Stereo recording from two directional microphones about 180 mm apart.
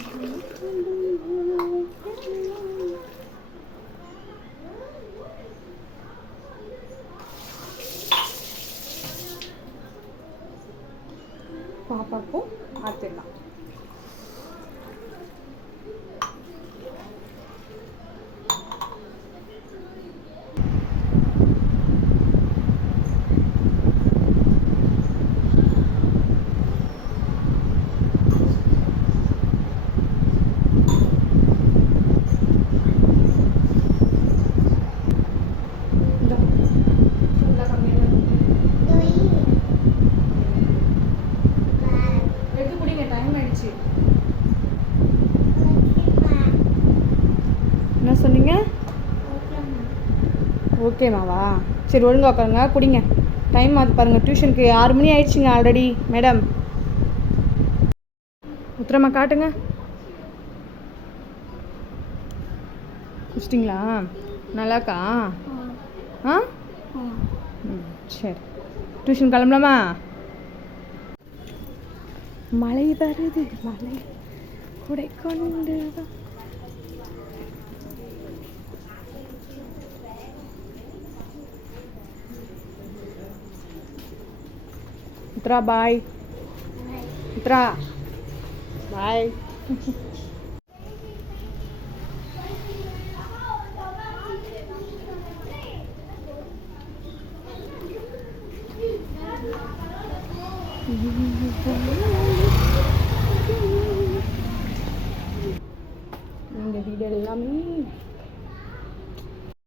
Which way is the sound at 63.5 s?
10° left (ahead or behind).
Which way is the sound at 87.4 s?
10° left (ahead or behind).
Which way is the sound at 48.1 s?
10° left (ahead or behind).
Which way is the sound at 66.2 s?
5° left (ahead or behind).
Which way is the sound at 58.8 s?
10° left (ahead or behind).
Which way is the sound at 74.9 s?
10° left (ahead or behind).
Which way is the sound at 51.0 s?
15° left (ahead or behind).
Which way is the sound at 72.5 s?
15° left (ahead or behind).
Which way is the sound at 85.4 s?
15° left (ahead or behind).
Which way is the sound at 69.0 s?
5° left (ahead or behind).